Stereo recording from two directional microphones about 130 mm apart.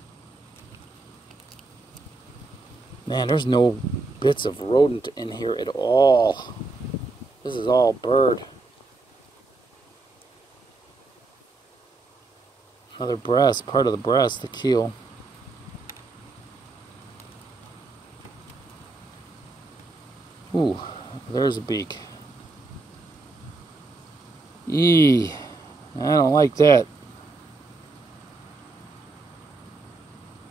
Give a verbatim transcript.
Man, there's no bits of rodent in here at all. This is all bird. Another breast, part of the breast, the keel. Ooh, there's a beak. Eee, I don't like that.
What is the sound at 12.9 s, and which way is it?
Speech, 35° left (ahead or behind).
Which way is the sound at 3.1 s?
35° left (ahead or behind).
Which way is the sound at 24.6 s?
25° left (ahead or behind).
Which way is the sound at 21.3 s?
30° left (ahead or behind).